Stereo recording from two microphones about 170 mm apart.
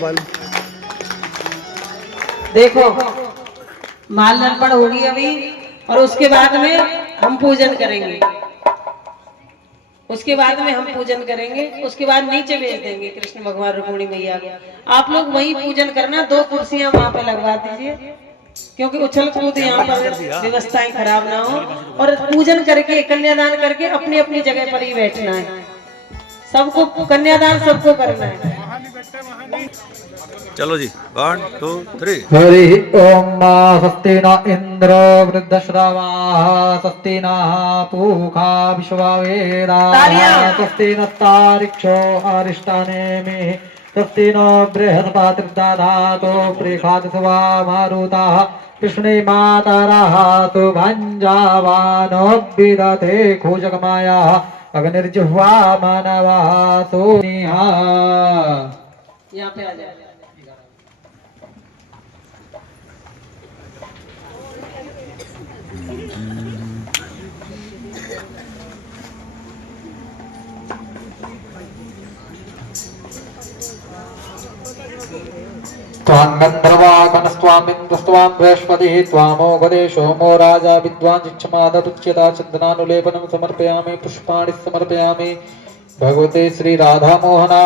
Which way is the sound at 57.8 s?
80° right.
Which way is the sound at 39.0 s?
60° right (ahead or behind).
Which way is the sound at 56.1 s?
70° right (ahead or behind).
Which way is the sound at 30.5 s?
Centre (ahead or behind).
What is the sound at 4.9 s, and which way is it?
A man's voice, 90° right.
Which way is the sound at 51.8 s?
55° right (ahead or behind).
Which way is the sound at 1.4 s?
40° left (ahead or behind).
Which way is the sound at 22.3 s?
90° right.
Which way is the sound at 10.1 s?
90° right.